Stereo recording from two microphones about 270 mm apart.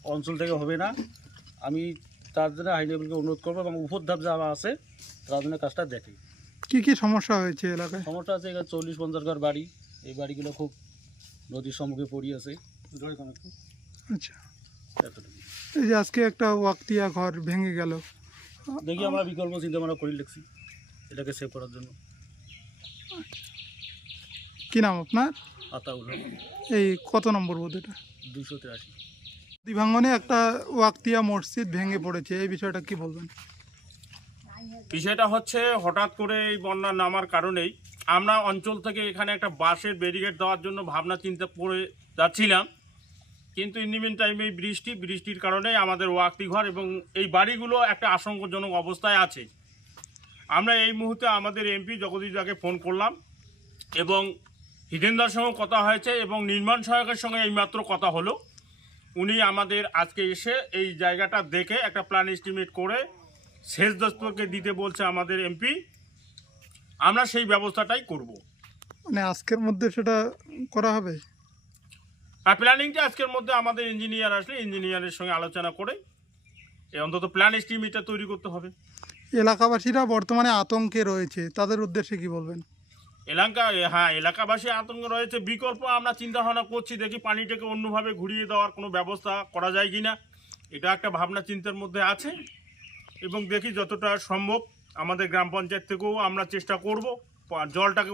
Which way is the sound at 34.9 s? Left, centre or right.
Centre.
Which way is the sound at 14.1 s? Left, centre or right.
Centre.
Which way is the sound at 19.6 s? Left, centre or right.
Centre.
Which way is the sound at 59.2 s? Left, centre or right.
Centre.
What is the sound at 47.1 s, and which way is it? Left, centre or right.
A man's voice, right.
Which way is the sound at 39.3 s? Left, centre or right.
Centre.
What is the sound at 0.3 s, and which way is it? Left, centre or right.
Speech, centre.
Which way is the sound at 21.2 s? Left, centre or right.
Centre.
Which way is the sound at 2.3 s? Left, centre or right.
Centre.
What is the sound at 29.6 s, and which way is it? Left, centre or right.
Speech, centre.